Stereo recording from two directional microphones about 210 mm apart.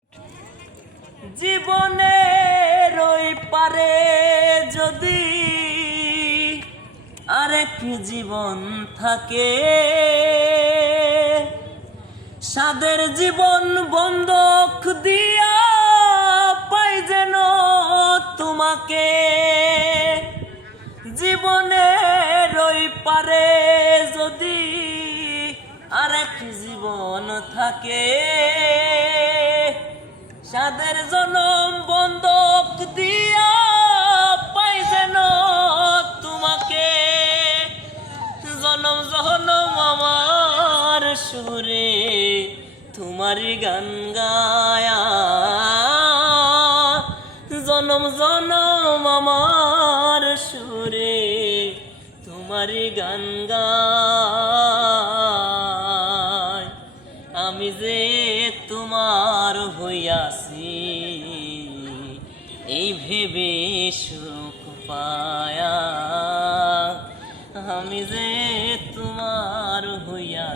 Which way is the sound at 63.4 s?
5° right (ahead or behind).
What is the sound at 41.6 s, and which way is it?
Music, 5° right (ahead or behind).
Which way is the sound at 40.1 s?
5° left (ahead or behind).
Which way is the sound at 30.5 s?
20° right (ahead or behind).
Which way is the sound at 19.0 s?
Centre (ahead or behind).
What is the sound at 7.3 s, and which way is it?
Music, 15° right (ahead or behind).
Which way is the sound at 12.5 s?
20° right (ahead or behind).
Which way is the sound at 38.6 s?
5° left (ahead or behind).